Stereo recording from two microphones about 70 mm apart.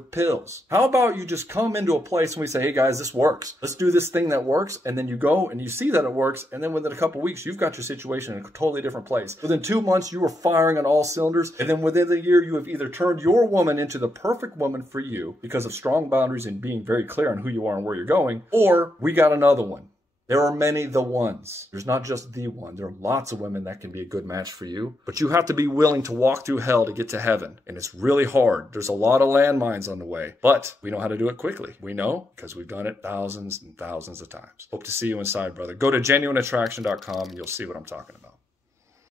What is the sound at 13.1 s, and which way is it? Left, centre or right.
Speech, right.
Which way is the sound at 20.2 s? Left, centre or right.
Right.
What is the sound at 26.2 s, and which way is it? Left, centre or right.
Speech, right.